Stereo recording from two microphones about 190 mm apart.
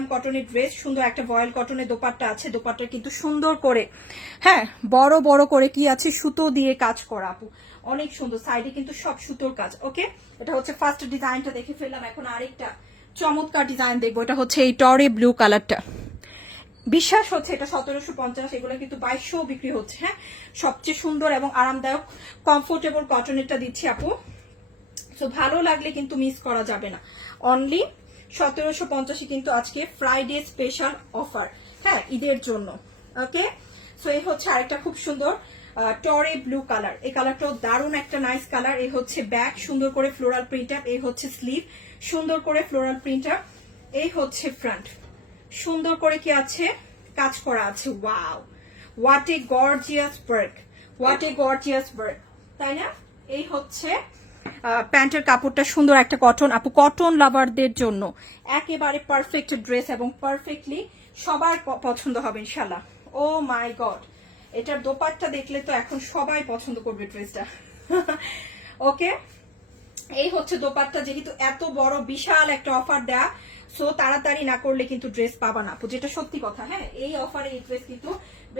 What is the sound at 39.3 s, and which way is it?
Speech, 45° left (ahead or behind).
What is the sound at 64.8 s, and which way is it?
A woman's voice, 35° left (ahead or behind).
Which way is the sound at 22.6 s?
40° left (ahead or behind).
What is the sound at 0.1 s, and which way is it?
Speech, 40° left (ahead or behind).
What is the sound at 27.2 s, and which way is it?
A woman's voice, 20° left (ahead or behind).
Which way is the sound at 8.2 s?
45° left (ahead or behind).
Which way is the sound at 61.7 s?
15° right (ahead or behind).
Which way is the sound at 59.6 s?
Centre (ahead or behind).